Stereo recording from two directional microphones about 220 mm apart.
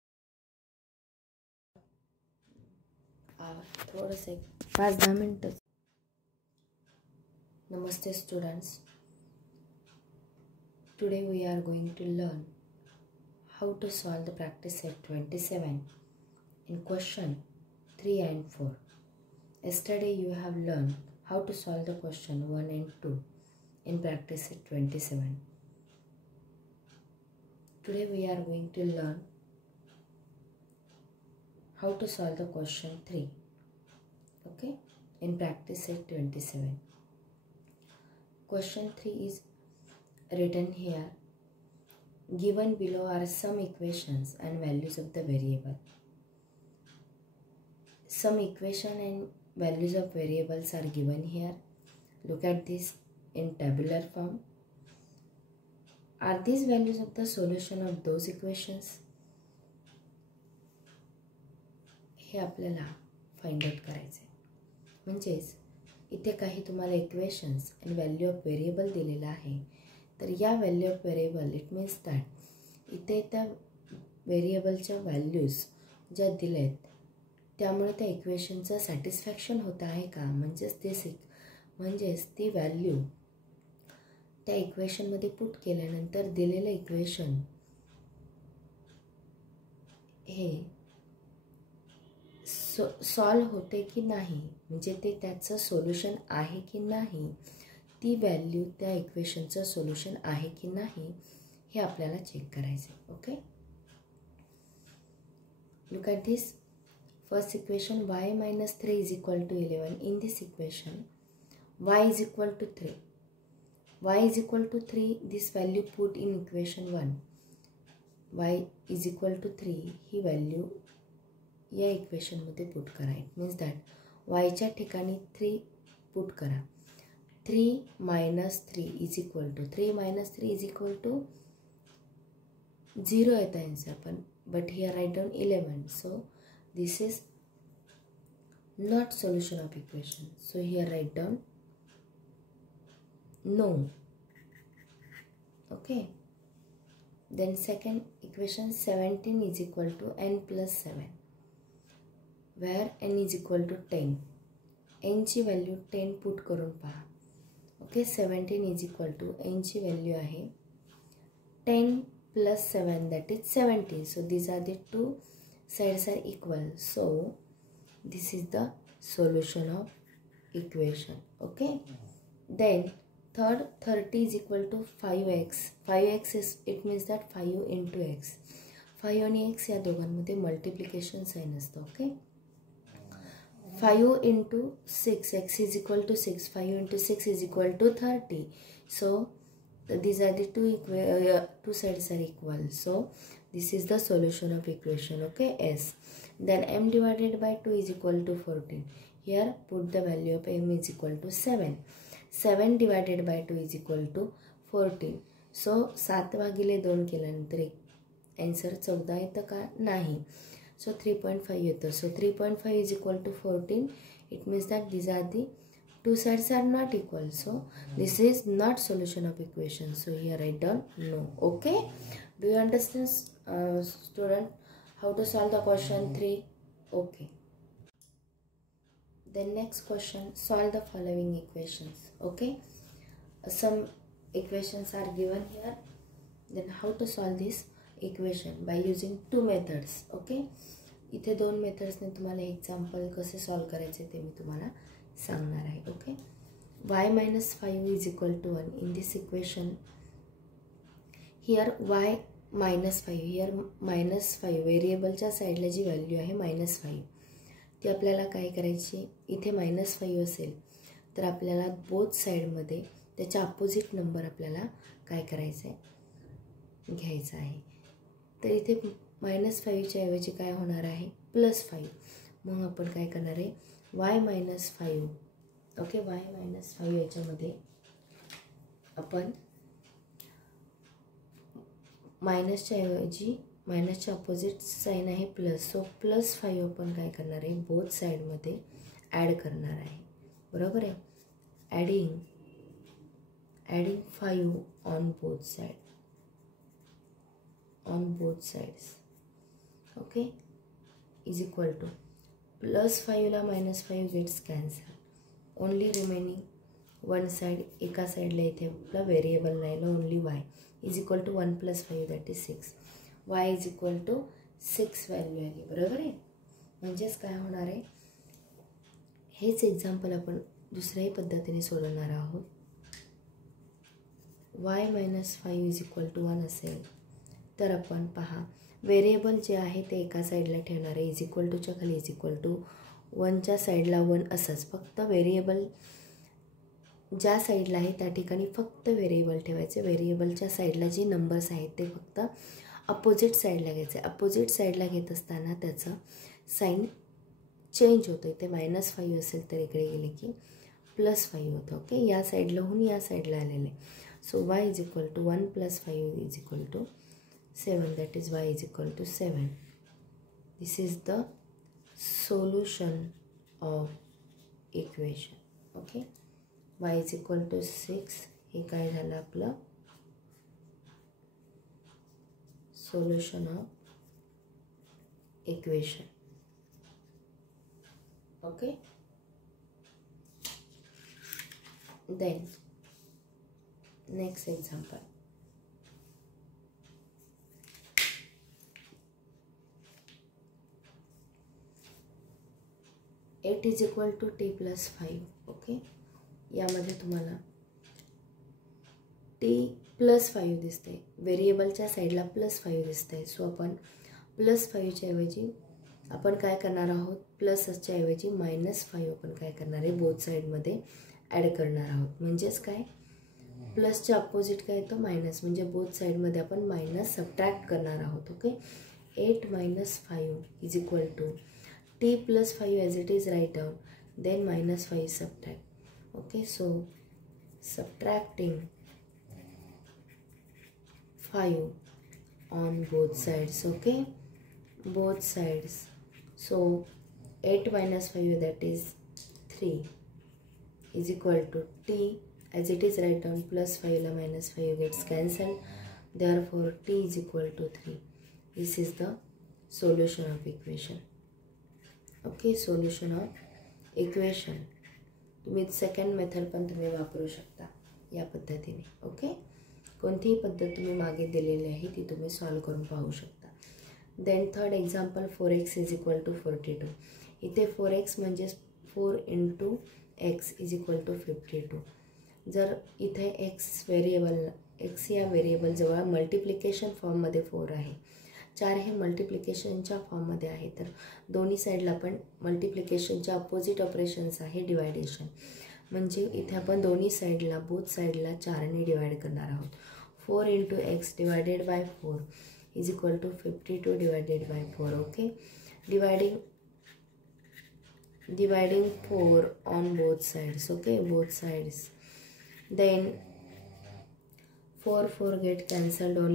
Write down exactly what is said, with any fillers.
थोडंसं एक पाच दहा मिनटं. Namaste students. Today we are going to learn how to solve the practice set twenty-seven in question three and four. Yesterday you have learned how to solve the question one and two in practice set twenty-seven. Today we are going to learn how to solve the question three, okay, in practice set twenty-seven. Question three is written here. Given below are some equations and values of the variable. Some equation and values of variables are given here. Look at this in tabular form. Are these values of the solution of those equations? हे आपल्याला find out करायचे. म्हणजेच इथे काही तुम्हाला equations आणि value of variable दिलेला आहे. तर या value of variable it means that इथे त्या व्हेरिएबलच्या व्हॅल्यूज ज्या दिलेत त्यामुळे त्या इक्वेशनचं सॅटिस्फॅक्शन होत आहे का, म्हणजेच ते सिक म्हणजेच ती व्हॅल्यू त्या इक्वेशनमध्ये पुट केल्यानंतर दिलेलं इक्वेशन हे सो सॉल्व होते की नाही, म्हणजे ते त्याचं सोल्युशन आहे की नाही, ती व्हॅल्यू त्या इक्वेशनचं सोल्युशन आहे की नाही हे आपल्याला चेक करायचं. Okay, look at this first equation. Y minus three is equal to eleven. In this equation Y is equal to three. Y is equal to three, this value put in equation one. Y is equal to three he value या इक्वेशनमध्ये put करा. It means that वायच्या ठिकाणी three put करा. Three minus three is equal to three minus three is equal to zero येतं answer, पण but here right down eleven. So this is not solution of equation. So here right down no. Okay, then second equation seventeen is equal to N plus seven. where n is equal to ten. n ची value ten put करून पहा. Okay, seventeen is equal to n ची value आहे ten plus seven that is seventeen. So these are the two sides are equal. So this is the solution of equation. Okay, then third thirty is equal to five x. five x is it means that five into x. five आणि x या दोघांमध्ये multiplication sign असतं. Okay, five into six, x is equal to six. five into six is equal to thirty. So these are the two uh, two sides are equal. So this is the solution of equation. Okay, S. Then m divided by two is equal to fourteen. Here put the value of m is equal to seven. seven divided by two is equal to fourteen. So सात भागिले दोन केल्यानंतर answer चौदा येतं का, नाही. So three point five येतं. So three point five is equal to fourteen. It means that these are the two sides are not equal. So this is not solution of equation. So here write down no. Okay, do you understand uh, student how to solve the question three? Okay, then next question, solve the following equations. Okay, uh, some equations are given here. Then how to solve this equation by using two methods. Okay, इथे दोन मेथड्सने तुम्हाला example कसे solve करायचे ते मी तुम्हाला सांगणार आहे. Okay, y minus five is equal to one. In this equation here y minus five, here minus five व्हेरिएबलच्या साईडला जी व्हॅल्यू आहे मायनस फाईव्ह ती आपल्याला काय करायची. इथे मायनस फाईव्ह असेल तर आपल्याला बोथ साईडमध्ये त्याच्या अपोजिट नंबर आपल्याला काय करायचं आहे, घ्यायचा आहे. तर इथे मायनस फाईव्हच्या ऐवजी काय होणार आहे, प्लस फाईव्ह. मग आपण काय करणार आहे, y minus five. Okay, y minus five याच्यामध्ये आपण मायनसच्या ऐवजी मायनसच्या अपोजिट साईन आहे प्लस, सो प्लस फाईव्ह आपण काय करणार आहे, बोथ साईडमध्ये ॲड करणार आहे. बरोबर आहे. Adding adding five on both side on both sides. Okay, is equal two plus फाईव्हला minus five gets cancel, only remaining one side. एका साईडला इथे आपला व्हेरिएबल राहिला only Y, is equal to one plus five that is six. Y is equal to six value आली. बरोबर आहे. म्हणजेच काय होणार आहे, हेच एक्झाम्पल आपण दुसऱ्याही पद्धतीने सोडवणार आहोत. Y minus five is equal to one असेल तर आपण पहा व्हेरिएबल जे आहे ते एका साईडला ठेवणार आहे, इज इक्वल टूच्या खाली इज इक्वल टू वनच्या साईडला वन असंच. फक्त व्हेरिएबल ज्या साईडला आहे त्या ठिकाणी फक्त व्हेरिएबल ठेवायचे. व्हेरिएबलच्या साईडला जे नंबर्स आहेत ते फक्त अपोजिट साईडला घ्यायचे. अपोजिट साईडला घेत असताना त्याचं साईन चेंज होतं. इथे मायनस फाईव्ह असेल तर इकडे गेले की प्लस फाईव्ह होतं. ओके, या साईडला होऊन या साईडला आलेलं आहे. सो वाय is equal to one plus five is equal to seven, that is y is equal to seven. This is the solution of equation. Okay, y is equal to six. हे काय झालं आपलं solution of equation. Okay, then next example. Eight is equal to T plus five. Okay, यामध्ये तुम्हाला T plus five दिसते, व्हेरिएबलच्या साईडला plus five दिसते. सो आपण प्लस फाईव्हच्या ऐवजी आपण काय करणार आहोत, प्लसच्या ऐवजी मायनस फाईव्ह आपण काय करणार आहे, बोथ साईडमध्ये ॲड करणार आहोत. म्हणजेच काय, प्लसच्या अपोजिट काय येतो, मायनस. म्हणजे बोथ साईडमध्ये आपण मायनस सबट्रॅक्ट करणार आहोत. Okay, eight minus five is equal to t plus five as it is write down, then minus five subtract. Okay, so subtracting five on both sides. Okay, both sides. So eight minus five, that is three, is equal to t as it is write down plus five la minus five gets cancelled, therefore t is equal to three. This is the solution of equation. Okay, solution of equation. तुम्ही second method पण तुम्ही वापरू शकता या पद्धतीने. Okay, कोणतीही पद्धत तुम्ही मागे दिलेली आहे ती तुम्ही सॉल्व करून पाहू शकता. Then third example, four x is equal to forty two. इथे फोर एक्स म्हणजेच four into x is equal to fifty to. जर इथे एक्स व्हेरिएबल एक्स या व्हेरिएबलजवळ मल्टिप्लिकेशन फॉर्ममध्ये फोर आहे, चार हे मल्टिप्लिकेशनच्या फॉर्ममध्ये आहे, तर दोन्ही साईडला आपण मल्टिप्लिकेशनच्या अपोजिट ऑपरेशन्स आहे डिवायडेशन. म्हणजे इथे आपण दोन्ही साईडला बोथ साईडला चारने डिवाइड करणार आहोत. Four into x divided by four is equal to fifty two divided by four. Okay, dividing dividing four on both sides. Okay, both sides. Then four four get cancelled, only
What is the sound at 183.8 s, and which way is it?
A woman's voice, 45° left (ahead or behind).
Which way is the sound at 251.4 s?
45° left (ahead or behind).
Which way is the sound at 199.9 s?
45° left (ahead or behind).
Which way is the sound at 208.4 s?
45° left (ahead or behind).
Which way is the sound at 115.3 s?
45° left (ahead or behind).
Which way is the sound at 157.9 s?
45° left (ahead or behind).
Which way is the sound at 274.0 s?
45° left (ahead or behind).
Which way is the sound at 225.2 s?
40° left (ahead or behind).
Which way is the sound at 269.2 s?
45° left (ahead or behind).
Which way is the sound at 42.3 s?
45° left (ahead or behind).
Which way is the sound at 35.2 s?
45° left (ahead or behind).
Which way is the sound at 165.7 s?
45° left (ahead or behind).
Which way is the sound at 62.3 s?
45° left (ahead or behind).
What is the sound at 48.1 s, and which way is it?
A woman's voice, 45° left (ahead or behind).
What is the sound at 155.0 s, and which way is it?
A woman's voice, 45° left (ahead or behind).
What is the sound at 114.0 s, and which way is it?
A woman's voice, 45° left (ahead or behind).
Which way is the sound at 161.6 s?
45° left (ahead or behind).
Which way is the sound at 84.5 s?
45° left (ahead or behind).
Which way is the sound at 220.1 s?
45° left (ahead or behind).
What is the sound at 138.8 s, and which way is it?
A woman's voice, 45° left (ahead or behind).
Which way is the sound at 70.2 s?
45° left (ahead or behind).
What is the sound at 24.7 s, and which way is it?
Speech, 45° left (ahead or behind).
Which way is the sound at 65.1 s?
45° left (ahead or behind).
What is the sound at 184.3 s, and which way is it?
A woman's voice, 45° left (ahead or behind).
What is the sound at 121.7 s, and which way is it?
A woman's voice, 45° left (ahead or behind).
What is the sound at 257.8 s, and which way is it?
A woman's voice, 40° left (ahead or behind).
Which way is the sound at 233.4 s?
45° left (ahead or behind).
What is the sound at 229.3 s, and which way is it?
A woman's voice, 40° left (ahead or behind).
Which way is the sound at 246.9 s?
45° left (ahead or behind).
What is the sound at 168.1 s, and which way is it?
A woman's voice, 45° left (ahead or behind).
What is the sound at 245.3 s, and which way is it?
A woman's voice, 45° left (ahead or behind).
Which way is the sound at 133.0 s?
40° left (ahead or behind).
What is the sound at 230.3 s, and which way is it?
A woman's voice, 40° left (ahead or behind).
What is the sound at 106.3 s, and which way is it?
A woman's voice, 45° left (ahead or behind).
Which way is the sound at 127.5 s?
45° left (ahead or behind).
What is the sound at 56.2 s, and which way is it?
A woman's voice, 45° left (ahead or behind).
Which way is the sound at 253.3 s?
40° left (ahead or behind).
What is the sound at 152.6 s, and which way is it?
A woman's voice, 45° left (ahead or behind).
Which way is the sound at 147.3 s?
45° left (ahead or behind).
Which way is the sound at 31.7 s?
45° left (ahead or behind).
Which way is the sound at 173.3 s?
45° left (ahead or behind).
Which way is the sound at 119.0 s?
45° left (ahead or behind).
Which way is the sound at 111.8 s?
45° left (ahead or behind).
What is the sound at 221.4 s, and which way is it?
Speech, 45° left (ahead or behind).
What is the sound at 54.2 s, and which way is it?
A woman's voice, 45° left (ahead or behind).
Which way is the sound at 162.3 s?
45° left (ahead or behind).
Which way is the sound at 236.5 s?
40° left (ahead or behind).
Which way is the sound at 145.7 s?
50° left (ahead or behind).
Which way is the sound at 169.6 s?
50° left (ahead or behind).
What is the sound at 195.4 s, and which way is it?
A woman's voice, 50° left (ahead or behind).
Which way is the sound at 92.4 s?
50° left (ahead or behind).